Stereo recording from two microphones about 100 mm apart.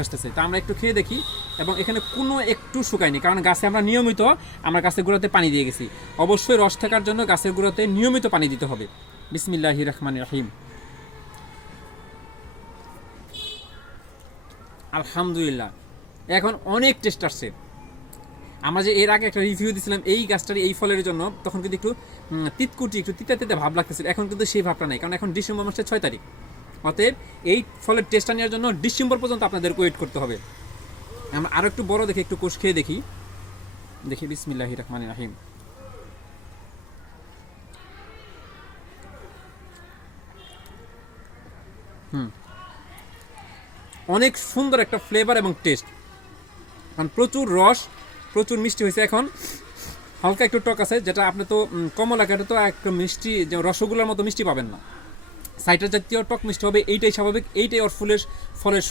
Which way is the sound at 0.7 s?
35° left (ahead or behind).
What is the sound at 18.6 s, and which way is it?
Speech, 40° left (ahead or behind).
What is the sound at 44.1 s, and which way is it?
Speech, 30° left (ahead or behind).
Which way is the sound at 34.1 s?
45° left (ahead or behind).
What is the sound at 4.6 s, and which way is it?
Speech, 50° left (ahead or behind).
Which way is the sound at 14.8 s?
45° left (ahead or behind).